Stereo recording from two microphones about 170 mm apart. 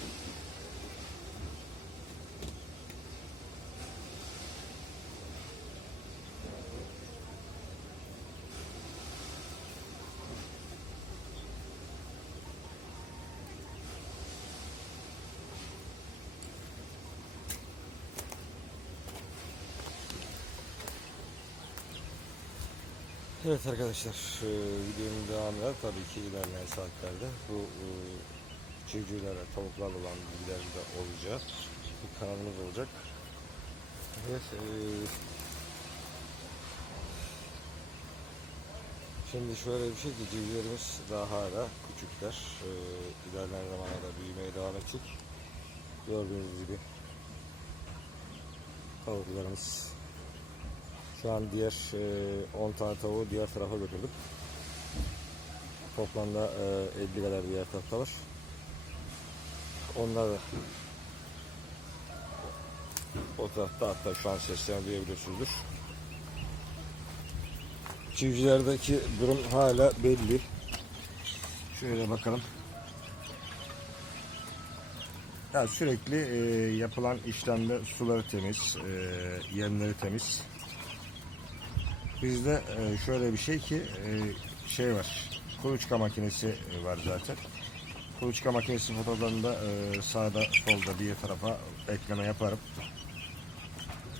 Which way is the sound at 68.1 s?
5° right (ahead or behind).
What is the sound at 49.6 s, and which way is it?
Speech, 20° left (ahead or behind).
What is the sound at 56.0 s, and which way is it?
Speech, 20° left (ahead or behind).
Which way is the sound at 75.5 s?
10° left (ahead or behind).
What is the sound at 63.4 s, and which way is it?
Speech, 10° left (ahead or behind).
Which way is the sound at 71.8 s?
10° left (ahead or behind).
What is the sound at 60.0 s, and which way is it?
Speech, 10° left (ahead or behind).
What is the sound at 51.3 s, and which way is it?
Speech, 25° left (ahead or behind).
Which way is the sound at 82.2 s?
5° left (ahead or behind).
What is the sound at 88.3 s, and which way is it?
Speech, 10° left (ahead or behind).